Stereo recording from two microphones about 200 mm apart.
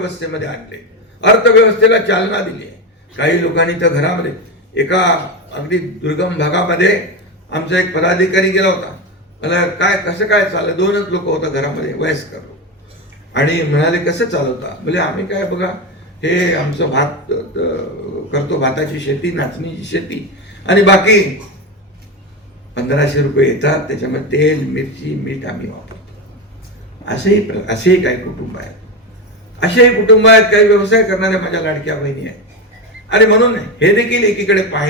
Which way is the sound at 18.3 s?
60° left (ahead or behind).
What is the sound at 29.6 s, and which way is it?
A man's voice, 65° left (ahead or behind).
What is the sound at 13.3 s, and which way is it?
A man's voice, 60° left (ahead or behind).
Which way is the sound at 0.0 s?
60° left (ahead or behind).